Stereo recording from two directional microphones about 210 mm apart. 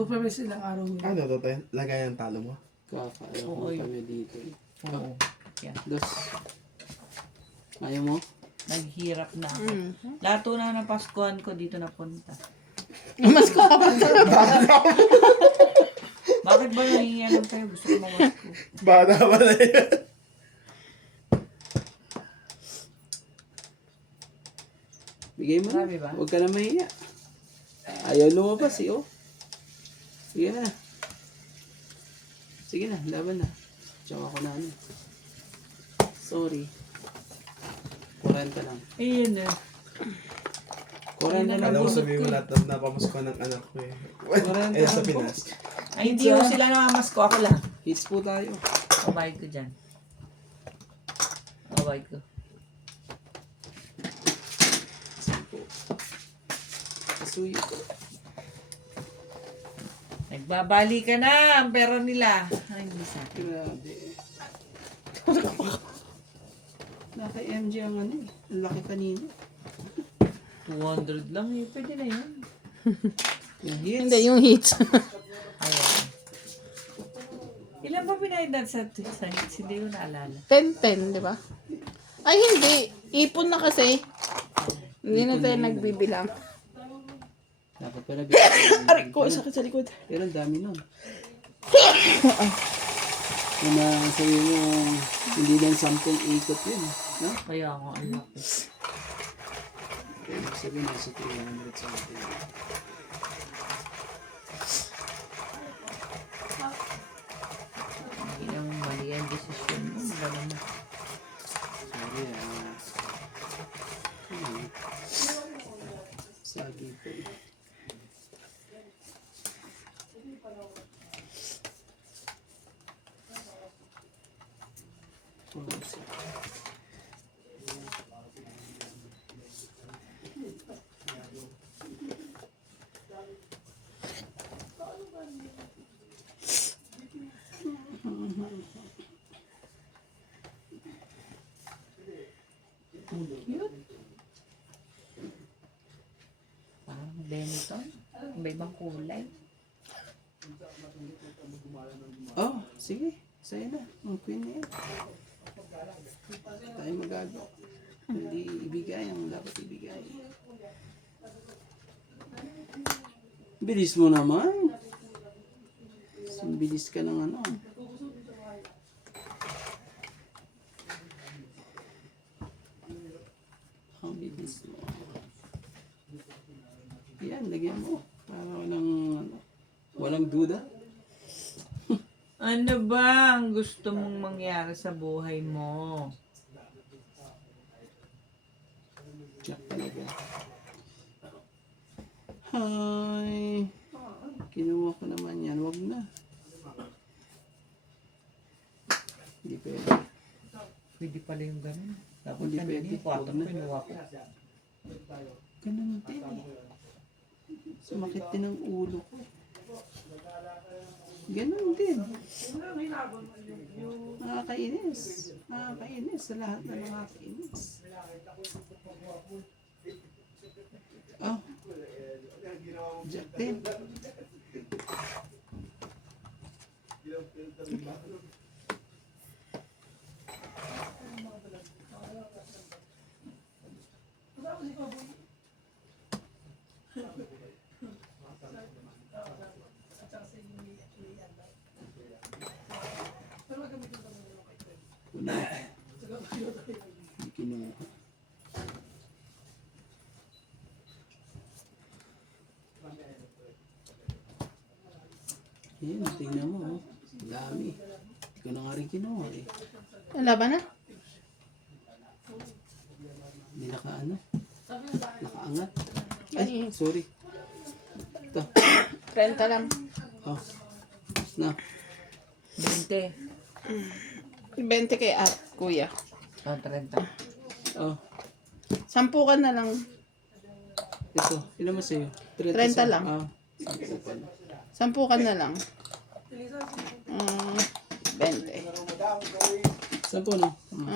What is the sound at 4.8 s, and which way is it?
Speech, 30° left (ahead or behind).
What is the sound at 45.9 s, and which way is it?
A woman's voice, 25° right (ahead or behind).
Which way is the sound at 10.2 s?
30° right (ahead or behind).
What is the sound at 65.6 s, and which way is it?
Speech, 35° left (ahead or behind).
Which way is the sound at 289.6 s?
15° left (ahead or behind).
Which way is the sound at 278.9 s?
40° left (ahead or behind).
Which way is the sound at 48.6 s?
10° right (ahead or behind).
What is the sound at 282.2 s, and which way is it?
Speech, 40° left (ahead or behind).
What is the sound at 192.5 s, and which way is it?
Speech, 35° left (ahead or behind).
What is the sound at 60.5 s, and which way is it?
Speech, 35° right (ahead or behind).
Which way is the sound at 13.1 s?
40° left (ahead or behind).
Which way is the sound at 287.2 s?
15° left (ahead or behind).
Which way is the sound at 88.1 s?
30° left (ahead or behind).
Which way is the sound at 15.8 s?
25° left (ahead or behind).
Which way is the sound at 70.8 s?
30° right (ahead or behind).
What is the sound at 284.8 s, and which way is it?
Speech, 40° left (ahead or behind).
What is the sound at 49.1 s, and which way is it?
Speech, 20° right (ahead or behind).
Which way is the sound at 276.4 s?
25° right (ahead or behind).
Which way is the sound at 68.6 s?
35° left (ahead or behind).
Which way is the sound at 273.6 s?
35° left (ahead or behind).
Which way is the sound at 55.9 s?
Centre (ahead or behind).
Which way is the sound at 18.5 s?
50° right (ahead or behind).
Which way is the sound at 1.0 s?
45° right (ahead or behind).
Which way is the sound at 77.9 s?
30° right (ahead or behind).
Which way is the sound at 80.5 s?
20° left (ahead or behind).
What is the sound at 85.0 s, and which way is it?
A child's voice, 25° left (ahead or behind).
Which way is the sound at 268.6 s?
40° left (ahead or behind).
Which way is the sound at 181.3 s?
35° left (ahead or behind).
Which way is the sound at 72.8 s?
20° left (ahead or behind).